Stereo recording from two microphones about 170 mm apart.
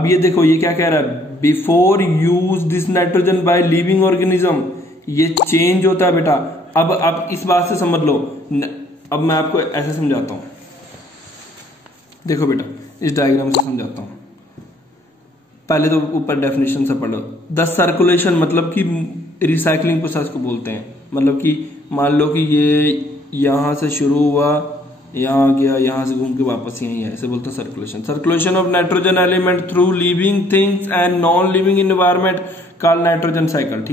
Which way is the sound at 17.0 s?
15° left (ahead or behind).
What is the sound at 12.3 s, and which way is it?
A man's voice, 20° left (ahead or behind).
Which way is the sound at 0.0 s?
15° left (ahead or behind).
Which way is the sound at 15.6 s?
15° left (ahead or behind).